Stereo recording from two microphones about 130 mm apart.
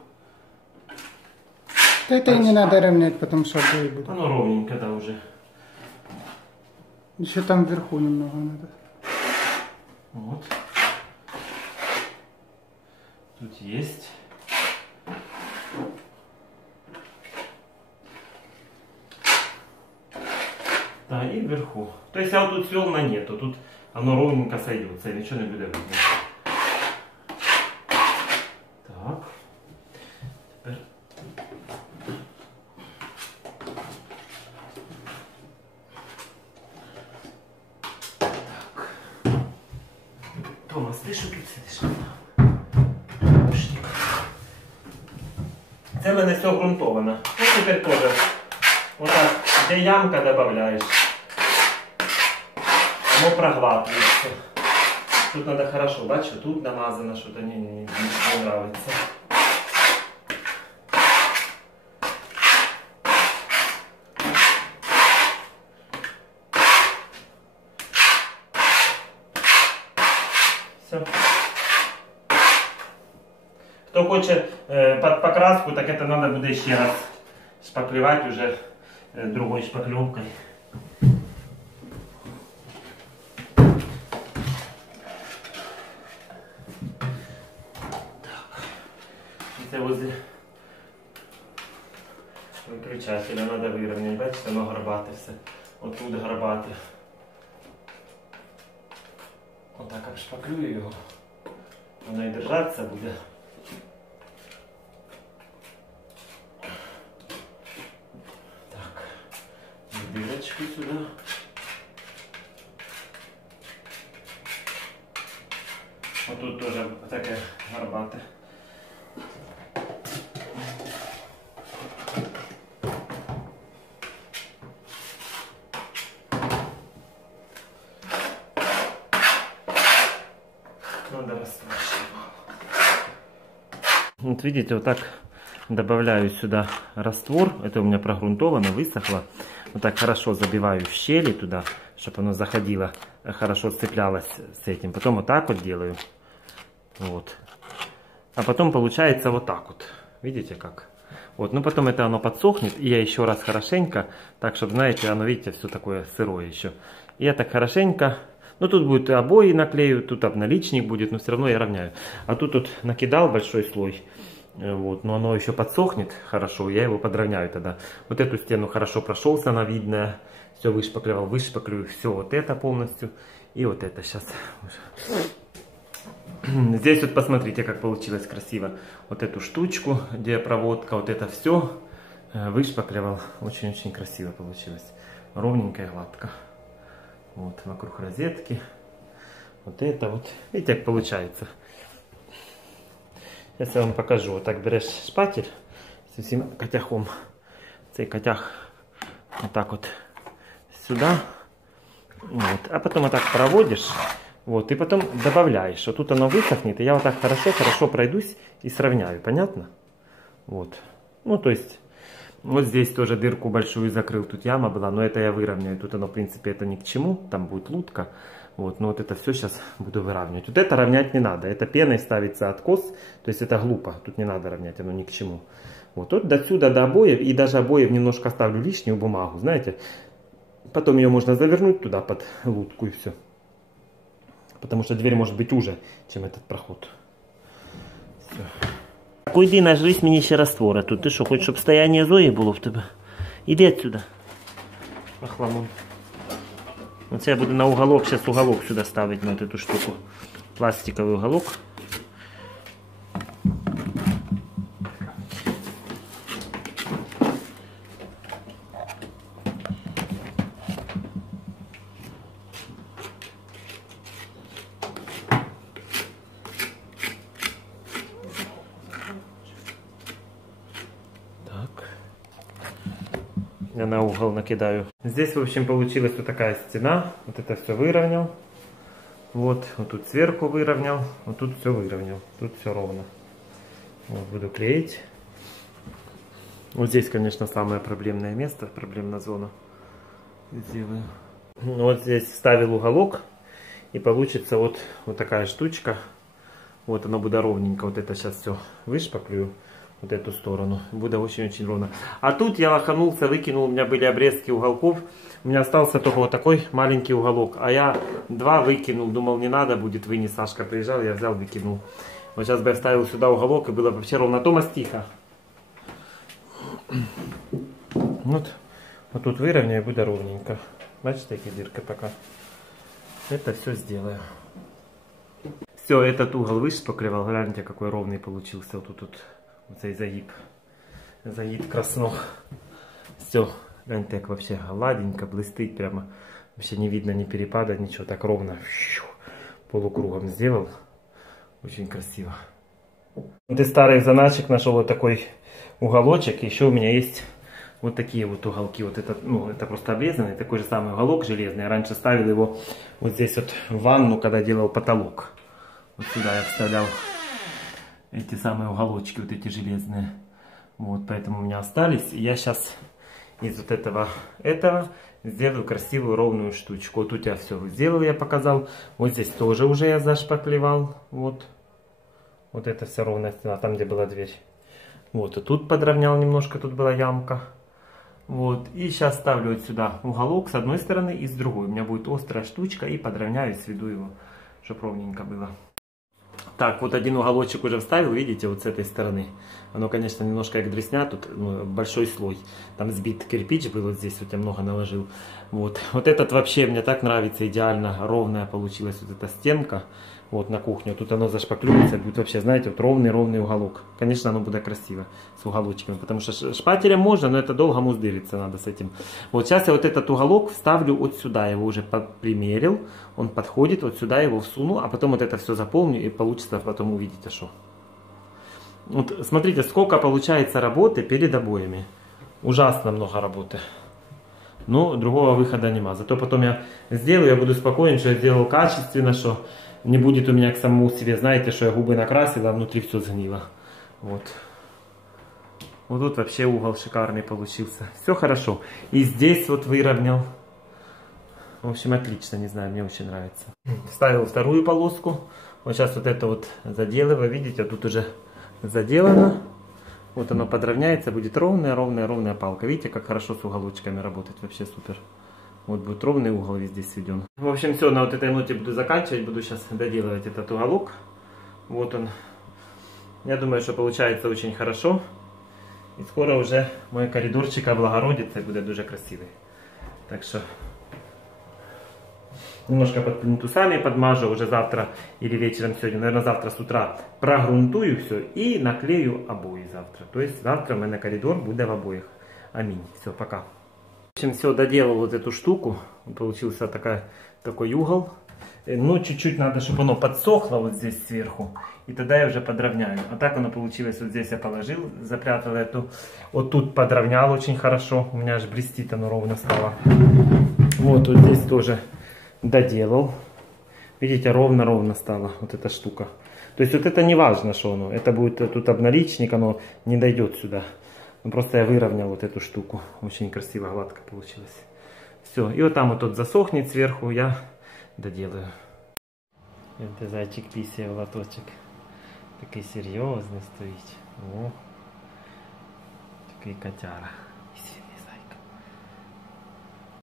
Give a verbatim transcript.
Да это и не надо равнять, потому что обои будут. Оно ровненько, да, уже. Еще там вверху немного надо. Вот. Тут есть. Да, и вверху. То есть я вот тут свел на нету. Тут оно ровненько сойдется. И ничего не будет видно. Так. Теперь. Так. Томас, ты що тут сидиш? Це в мене все ґрунтовано. Ну, тепер теж. Отак, де ямка додаєш. Воно проглатується. Тут треба хорошо, бачиш, тут намазано щось, не, не, не, не подобається. Все. Хто хоче е, під покраску, так це треба буде ще раз шпаклювати вже е, другою шпакльовкою. Це возле виключателя треба вирівняти, бачите, воно горбате все. Отут горбате. Отак обшпаклюю його. Воно і держатися буде. Так, дырочку сюди. Отут теж таке горбате. Надо растращивать. Вот видите, вот так добавляю сюда раствор. Это у меня прогрунтовано, высохло. Вот так хорошо забиваю в щели туда, чтобы оно заходило, хорошо сцеплялось с этим. Потом вот так вот делаю. Вот. А потом получается вот так вот. Видите как? Вот. Ну потом это оно подсохнет. И я еще раз хорошенько, так чтобы, знаете, оно, видите, все такое сырое еще. И я так хорошенько. Ну тут будет обои наклею, тут обналичник будет, но все равно я равняю. А тут вот накидал большой слой, вот, но оно еще подсохнет хорошо, я его подровняю тогда. Вот эту стену хорошо прошелся, она видная, все вышпаклевал, вышпаклю, все вот это полностью. И вот это сейчас. Здесь вот посмотрите, как получилось красиво. Вот эту штучку, где проводка, вот это все вышпаклевал. Очень-очень красиво получилось. Ровненько и гладко. Вот вокруг розетки. Вот это вот. Видите, как получается. Сейчас я вам покажу. Вот так берешь шпатель с этим котяхом. Цей котях вот так вот сюда. Вот. А потом вот так проводишь. Вот. И потом добавляешь. Вот тут оно высохнет. И я вот так хорошо-хорошо пройдусь и сравняю. Понятно? Вот. Ну, то есть... Вот здесь тоже дырку большую закрыл, тут яма была, но это я выровняю. Тут оно, в принципе, это ни к чему, там будет лутка. Вот, но вот это все сейчас буду выравнивать. Вот это равнять не надо, это пеной ставится откос, то есть это глупо, тут не надо равнять, оно ни к чему. Вот, вот до сюда, до обоев, и даже обоев немножко ставлю лишнюю бумагу, знаете. Потом ее можно завернуть туда под лутку и все. Потому что дверь может быть уже, чем этот проход. Все. Уйди, нажрись мені ще раствора тут. Ти що, хочеш, щоб стояння Зої було в тебе? Іди отсюда. Охламон. Оце я буду на уголок, зараз уголок сюди ставити, на эту штуку. Пластиковий уголок. Я на угол накидаю. Здесь, в общем, получилась вот такая стена. Вот это все выровнял. Вот, вот тут сверху выровнял. Вот тут все выровнял. Тут все ровно. Вот, буду клеить. Вот здесь, конечно, самое проблемное место. Проблемная зона. Сделаю. Вот здесь вставил уголок. И получится вот, вот такая штучка. Вот оно будет ровненько. Вот это сейчас все вышпаклюю. Вот эту сторону. Будет очень-очень ровно. А тут я лоханулся, выкинул. У меня были обрезки уголков. У меня остался только вот такой маленький уголок. А я два выкинул. Думал, не надо будет. Вынес. Сашка приезжал, я взял, выкинул. Вот сейчас бы я вставил сюда уголок. И было вообще ровно. То мастиха. Вот. Вот тут выровняю, и будет ровненько. Бачите, такие дырки пока. Это все сделаю. Все, этот угол вышпаклевал. Гляньте, какой ровный получился. Вот тут, тут. Цей загиб. Загиб красно. Все. Гляньте, як вообще гладенько, блестить прямо. Вообще не видно ни перепада, ничего. Так ровно. Полукругом сделал. Очень красиво. Вот из старых заначек нашел вот такой уголочек. Еще у меня есть вот такие вот уголки. Вот это, ну, это просто обрезанный. Такой же самый уголок железный. Я раньше ставил его вот здесь вот в ванну, когда делал потолок. Вот сюда я вставлял эти самые уголочки, вот эти железные. Вот, поэтому у меня остались. И я сейчас из вот этого, этого сделаю красивую ровную штучку. Вот у тебя все сделал, я показал. Вот здесь тоже уже я зашпаклевал. Вот. Вот это вся ровная стена, там где была дверь. Вот, и тут подровнял немножко, тут была ямка. Вот, и сейчас ставлю вот сюда уголок с одной стороны и с другой. У меня будет острая штучка, и подровняю, сведу его, чтобы ровненько было. Так, вот один уголочек уже вставил, видите, вот с этой стороны. Оно, конечно, немножко как дресня, тут ну, большой слой. Там сбит кирпич был, вот здесь вот я много наложил. Вот, вот этот вообще мне так нравится, идеально ровная получилась вот эта стенка. Вот на кухню, тут оно зашпаклюется, будет вообще, знаете, вот ровный-ровный уголок. Конечно, оно будет красиво с уголочками, потому что шпателем можно, но это долго муздыриться надо с этим. Вот сейчас я вот этот уголок вставлю вот сюда, я его уже примерил, он подходит, вот сюда его всуну, а потом вот это все заполню и получится, потом увидите, что. Вот смотрите, сколько получается работы перед обоями. Ужасно много работы. Но другого выхода нема. Зато потом я сделаю, я буду спокоен, что я сделал качественно, что не будет у меня к самому себе, знаете, что я губы накрасил, а внутри все сгнило. Вот. Вот тут вообще угол шикарный получился. Все хорошо. И здесь вот выровнял. В общем, отлично, не знаю, мне очень нравится. Вставил вторую полоску. Вот сейчас вот это вот заделываю, видите, тут уже заделано. Вот оно подровняется, будет ровная, ровная, ровная палка. Видите, как хорошо с уголочками работать, вообще супер. Вот будет ровный угол везде сведен. В общем, все, на вот этой ноте буду заканчивать. Буду сейчас доделывать этот уголок. Вот он. Я думаю, что получается очень хорошо. И скоро уже мой коридорчик облагородится и будет уже красивый. Так что немножко под плинтусами подмажу. Уже завтра или вечером сегодня, наверное, завтра с утра прогрунтую все и наклею обои завтра. То есть завтра у меня коридор будет в обоих. Аминь. Все, пока. В общем, все, доделал вот эту штуку. Получился такая, такой угол. Ну, чуть-чуть надо, чтобы оно подсохло вот здесь сверху. И тогда я уже подровняю. А так оно получилось, вот здесь я положил, запрятал эту. Вот тут подровнял очень хорошо. У меня аж блестит, оно ровно стало. Вот, вот здесь тоже доделал. Видите, ровно-ровно стала вот эта штука. То есть вот это не важно, что оно. Это будет тут обналичник, оно не дойдет сюда. Просто я выровнял вот эту штуку. Очень красиво, гладко получилось. Все. И вот там вот тот засохнет сверху, я доделаю. Это зайчик писає в лоточек. Такий серйозний стоїть. О. Такий котяра.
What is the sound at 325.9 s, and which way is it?
Speech, 15° left (ahead or behind).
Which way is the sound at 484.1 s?
15° left (ahead or behind).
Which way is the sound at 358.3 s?
15° left (ahead or behind).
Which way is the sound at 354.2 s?
30° left (ahead or behind).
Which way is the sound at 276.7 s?
15° left (ahead or behind).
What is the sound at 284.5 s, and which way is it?
Speech, 25° left (ahead or behind).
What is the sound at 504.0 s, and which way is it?
Speech, 20° left (ahead or behind).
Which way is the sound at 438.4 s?
10° left (ahead or behind).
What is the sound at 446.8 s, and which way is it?
Speech, 25° left (ahead or behind).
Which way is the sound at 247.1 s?
Centre (ahead or behind).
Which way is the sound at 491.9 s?
25° left (ahead or behind).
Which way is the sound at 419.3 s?
30° left (ahead or behind).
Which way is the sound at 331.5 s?
35° left (ahead or behind).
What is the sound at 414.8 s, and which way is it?
Speech, 30° left (ahead or behind).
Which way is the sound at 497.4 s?
25° left (ahead or behind).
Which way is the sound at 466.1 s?
30° left (ahead or behind).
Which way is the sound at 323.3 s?
20° left (ahead or behind).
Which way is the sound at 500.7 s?
40° left (ahead or behind).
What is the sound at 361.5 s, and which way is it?
Speech, 40° left (ahead or behind).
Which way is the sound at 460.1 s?
10° left (ahead or behind).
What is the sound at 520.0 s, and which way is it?
Speech, 10° left (ahead or behind).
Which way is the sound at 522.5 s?
5° left (ahead or behind).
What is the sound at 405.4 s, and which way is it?
Speech, 45° left (ahead or behind).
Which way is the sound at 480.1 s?
15° left (ahead or behind).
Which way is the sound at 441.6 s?
30° left (ahead or behind).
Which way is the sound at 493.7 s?
20° left (ahead or behind).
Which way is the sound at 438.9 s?
25° left (ahead or behind).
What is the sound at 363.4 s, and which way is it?
Speech, 25° left (ahead or behind).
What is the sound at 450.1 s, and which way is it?
Speech, 25° left (ahead or behind).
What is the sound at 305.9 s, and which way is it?
Speech, 45° left (ahead or behind).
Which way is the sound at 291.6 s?
20° left (ahead or behind).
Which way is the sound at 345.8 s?
10° left (ahead or behind).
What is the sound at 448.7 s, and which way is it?
Speech, 20° left (ahead or behind).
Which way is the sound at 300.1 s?
30° left (ahead or behind).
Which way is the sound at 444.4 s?
15° left (ahead or behind).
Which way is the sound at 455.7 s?
25° left (ahead or behind).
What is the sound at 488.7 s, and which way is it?
Speech, 35° left (ahead or behind).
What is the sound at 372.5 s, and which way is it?
Speech, 30° left (ahead or behind).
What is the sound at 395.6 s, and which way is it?
Speech, 40° left (ahead or behind).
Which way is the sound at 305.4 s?
30° left (ahead or behind).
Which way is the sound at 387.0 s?
40° left (ahead or behind).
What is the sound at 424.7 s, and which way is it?
Speech, 40° left (ahead or behind).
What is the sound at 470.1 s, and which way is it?
Speech, 15° left (ahead or behind).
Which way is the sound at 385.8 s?
10° left (ahead or behind).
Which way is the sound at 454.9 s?
40° left (ahead or behind).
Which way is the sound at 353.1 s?
70° left (ahead or behind).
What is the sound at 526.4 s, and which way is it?
Speech, 5° left (ahead or behind).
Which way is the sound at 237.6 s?
20° right (ahead or behind).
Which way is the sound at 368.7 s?
40° left (ahead or behind).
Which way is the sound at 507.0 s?
20° left (ahead or behind).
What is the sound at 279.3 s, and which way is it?
Speech, 15° left (ahead or behind).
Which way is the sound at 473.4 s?
15° left (ahead or behind).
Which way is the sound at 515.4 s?
15° left (ahead or behind).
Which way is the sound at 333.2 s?
40° left (ahead or behind).